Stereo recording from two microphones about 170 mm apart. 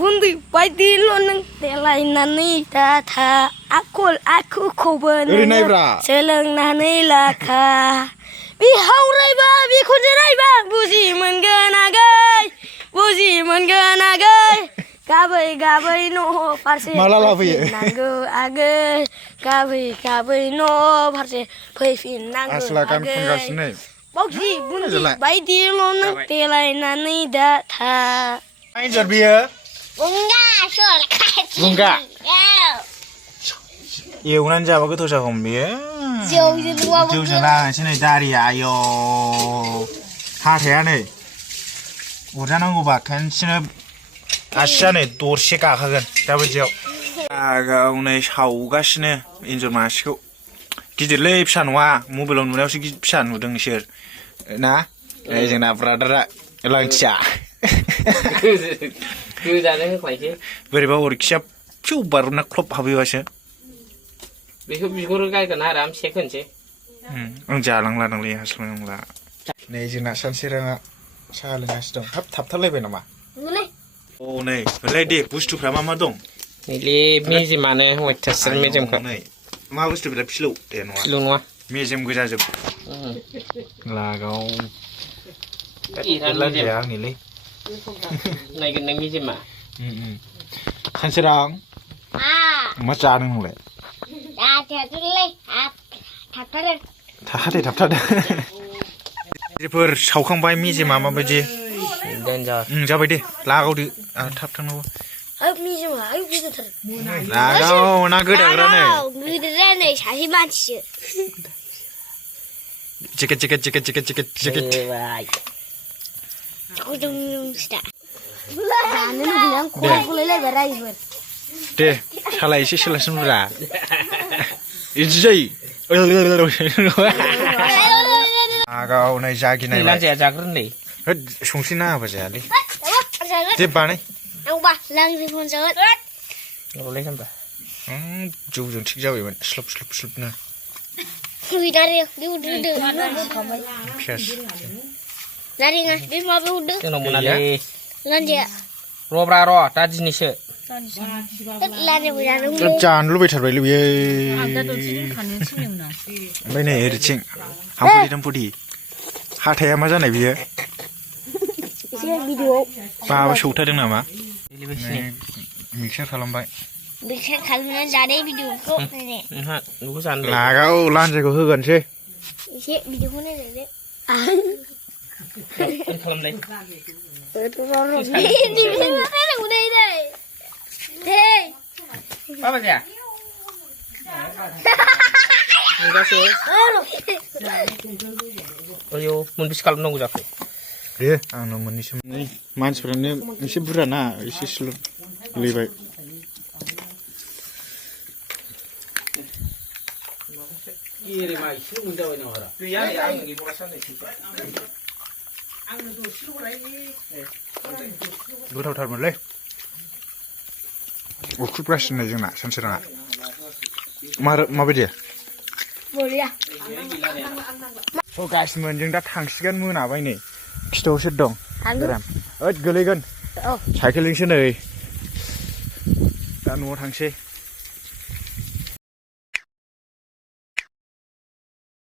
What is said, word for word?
Undi pagi loneng telai nani tata akul aku koben seleng nani laka bihau raiba bikun raiba buzi mengen agai buzi mengen agai gabai gabai no farse nanggo agai gabai gabai no farse fैफिन nanggo agai boxi bundi pagi loneng telai nani tata Angel beer Bunga, sure. Bunga. Yeah. Yêu nên giờ cái thôi sao không biết. Chiều gì luôn. Chiều giờ là trên này ra đi à yo. Ha thế này. Ủa ra nó ngủ bạc cái trên này. À trên này tour xe cả hơn. Đã bây giờ. À cái ông này hậu cái trên này. Angel mà xíu. Cái gì lấy sản hoa. Mua bê lông nó sẽ cái sản của đừng xịt. Nà. Đây chẳng nào ra ra. Lần chả. Cứ ra đấy phải chứ. Vậy bảo workshop chú bảo nó club học gì vậy? Vì không biết có cái cái nào làm sẽ cần chứ. Ông già lăng la lăng li haslo lăng la. Này chỉ là sản xuất ra sao là sản xuất hấp thập thắp lấy bên nào mà? Này. Ô này, lấy đi push to làm mà đông. Này đi mi gì mà này, hồi thật sự mi chấm cả. Này, mà push to bị plu, tiền hoa. Plu hoa. Mi chấm cái gì? Là câu. Lên gì ăn này này cái này gì mà ừ ừ khăn xe đong à mất cha nữa không lẽ à thà tôi lấy à thà tôi lấy thà thì thà thôi đi phơi sầu không bay mi gì mà mà bây giờ đơn giản ừ cho bây đi lá câu đi à thắp thằng nó ơi mi gì mà ơi bây giờ thật lá câu nó cứ được rồi này cứ được rồi này chả thấy bạn chứ chicken chicken chicken chicken chicken chicken Aku jom start. Anu bilang kau boleh le berai ber. Deh, salah isi salah semua. Isi. Agak unai jagi nai. Ilan saya jagran ni. Hei, sungsi na apa sih ali? Tiap ni? Aku bah, lang di pun jawat. Boleh kan bah? Hmm, jauh jauh tik jauh ya, slup slup slup na. Kui dari, diu diu diu. Bias. Dari ngah, di mana udah? Yang nomor nali. Lanjut. Robra ro, tadi ni se. Lanjut bukan. Jangan lu betul betul ye. Mana ni cing? Hampuri hampuri. Hati apa macam ni ye? Video. Bawa shoot ada nama? Mixer kalau baik. Mixer kalau nak jadi video kok ni. Nah, lu kesan. Lah kau lanjut kau hujan se. Se video mana ni? Anh không lên. Đi đi thế là đây đây. Thế. Bao giờ? Người ta xuống. Ôi yo, muốn biết kalau nông giặc. Đi, anh nó muốn đi xem. Mang xem này, đi xem bữa na, đi xem luôn. Đi vậy. Kia đi mà xuống mình đâu nữa rồi. Tuy nhiên anh nghĩ một cái này thì Gue tahu tahu mana? Waktu presiden aja nak, sanser nak. Mar, mau dia? Boleh ya. Oh guys, menjeng dah tangsikan mana apa ini? Kita usah dong. Geram. Eh, geligan. Oh. Saya keling sini. Dan mau tangsi.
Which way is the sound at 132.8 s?
20° left (ahead or behind).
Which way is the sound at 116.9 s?
45° left (ahead or behind).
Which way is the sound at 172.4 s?
55° left (ahead or behind).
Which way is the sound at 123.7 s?
70° right (ahead or behind).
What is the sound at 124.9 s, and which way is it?
Speech, 10° right (ahead or behind).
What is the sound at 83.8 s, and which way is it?
Speech, 20° left (ahead or behind).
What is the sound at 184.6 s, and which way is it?
Speech, 15° right (ahead or behind).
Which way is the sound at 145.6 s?
70° left (ahead or behind).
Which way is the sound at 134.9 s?
65° left (ahead or behind).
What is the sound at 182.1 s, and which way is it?
Snake, 15° left (ahead or behind).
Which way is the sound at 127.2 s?
10° right (ahead or behind).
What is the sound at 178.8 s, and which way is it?
Speech, 10° right (ahead or behind).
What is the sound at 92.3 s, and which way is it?
Babbling, 10° right (ahead or behind).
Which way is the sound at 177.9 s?
50° left (ahead or behind).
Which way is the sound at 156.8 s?
10° right (ahead or behind).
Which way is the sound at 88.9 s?
10° right (ahead or behind).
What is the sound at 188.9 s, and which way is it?
Speech, centre (ahead or behind).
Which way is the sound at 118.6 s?
10° left (ahead or behind).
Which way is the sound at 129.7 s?
20° right (ahead or behind).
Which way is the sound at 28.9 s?
10° right (ahead or behind).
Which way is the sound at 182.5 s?
30° left (ahead or behind).